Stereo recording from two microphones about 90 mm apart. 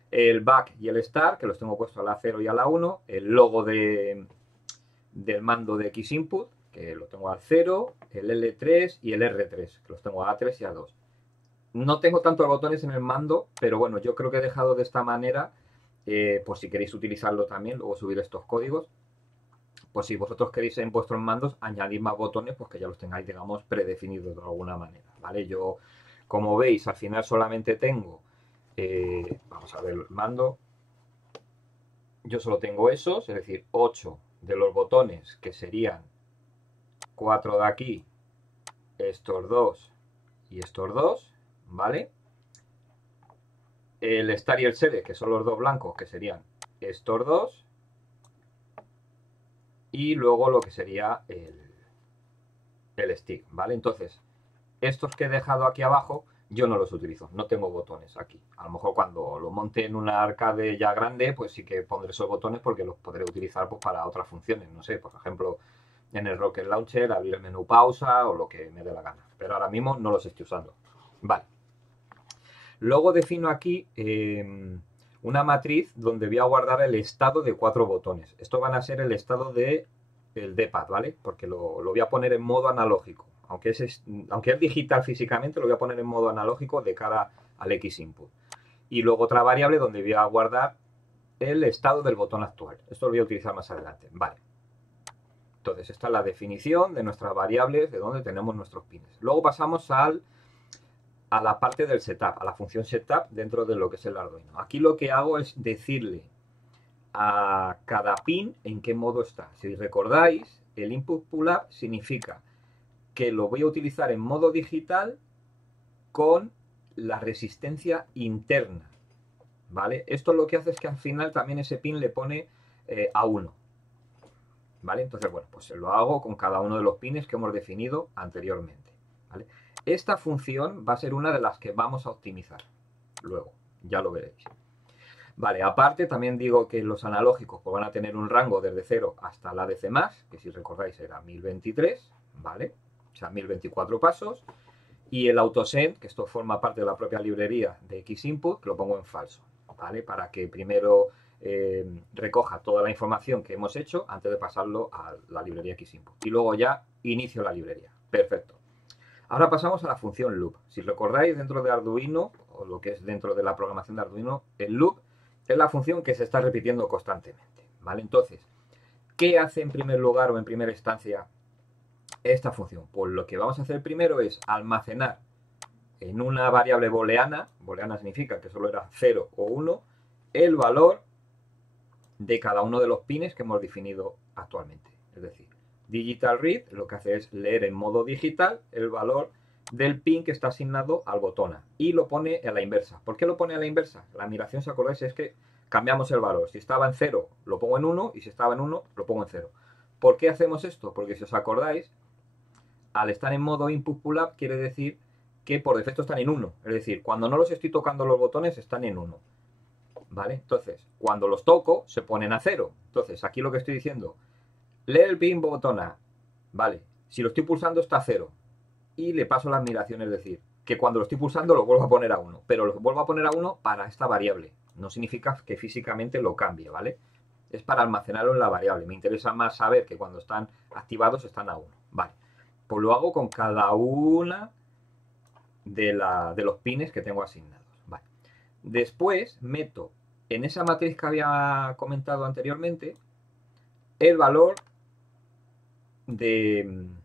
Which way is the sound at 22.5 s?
5° right (ahead or behind).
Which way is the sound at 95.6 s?
5° right (ahead or behind).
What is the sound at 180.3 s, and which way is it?
Speech, centre (ahead or behind).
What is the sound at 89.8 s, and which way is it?
Speech, 5° right (ahead or behind).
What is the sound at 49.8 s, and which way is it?
Speech, 10° right (ahead or behind).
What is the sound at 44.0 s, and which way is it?
Speech, 10° right (ahead or behind).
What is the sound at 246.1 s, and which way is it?
Speech, centre (ahead or behind).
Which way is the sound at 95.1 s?
Centre (ahead or behind).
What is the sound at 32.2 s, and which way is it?
Speech, 10° right (ahead or behind).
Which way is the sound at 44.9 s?
10° right (ahead or behind).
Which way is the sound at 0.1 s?
Centre (ahead or behind).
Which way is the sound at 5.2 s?
Centre (ahead or behind).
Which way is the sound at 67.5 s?
Centre (ahead or behind).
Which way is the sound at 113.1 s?
5° right (ahead or behind).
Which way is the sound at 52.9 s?
10° right (ahead or behind).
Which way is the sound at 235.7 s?
Centre (ahead or behind).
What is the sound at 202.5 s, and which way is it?
Speech, 5° right (ahead or behind).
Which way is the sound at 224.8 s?
5° right (ahead or behind).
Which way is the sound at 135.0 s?
Centre (ahead or behind).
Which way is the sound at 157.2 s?
Centre (ahead or behind).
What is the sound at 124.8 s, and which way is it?
Speech, 5° right (ahead or behind).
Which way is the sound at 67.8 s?
10° right (ahead or behind).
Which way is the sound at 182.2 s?
5° right (ahead or behind).